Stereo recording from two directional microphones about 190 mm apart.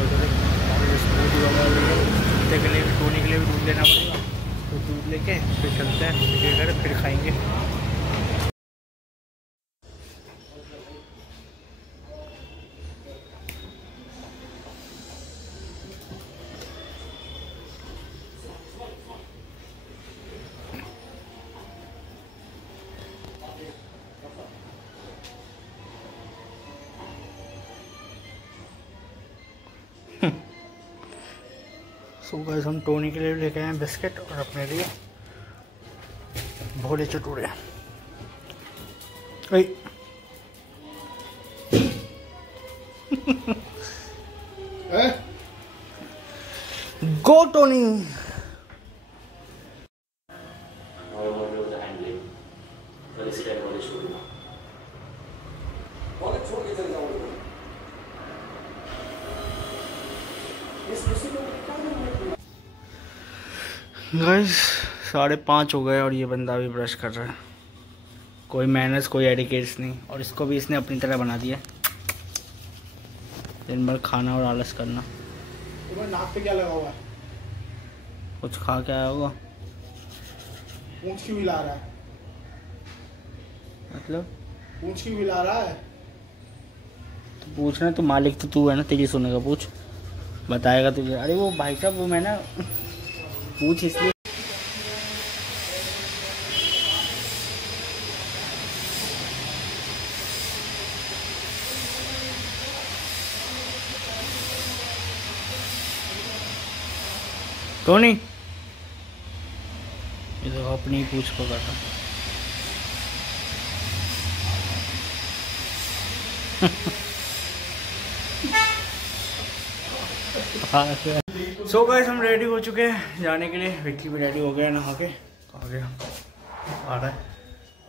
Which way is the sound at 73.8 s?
30° left (ahead or behind).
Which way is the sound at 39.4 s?
5° right (ahead or behind).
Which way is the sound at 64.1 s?
15° right (ahead or behind).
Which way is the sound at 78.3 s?
15° left (ahead or behind).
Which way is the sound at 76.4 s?
45° right (ahead or behind).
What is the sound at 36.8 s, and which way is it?
Speech, centre (ahead or behind).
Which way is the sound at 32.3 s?
5° left (ahead or behind).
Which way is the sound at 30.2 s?
5° right (ahead or behind).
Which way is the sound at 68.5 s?
Centre (ahead or behind).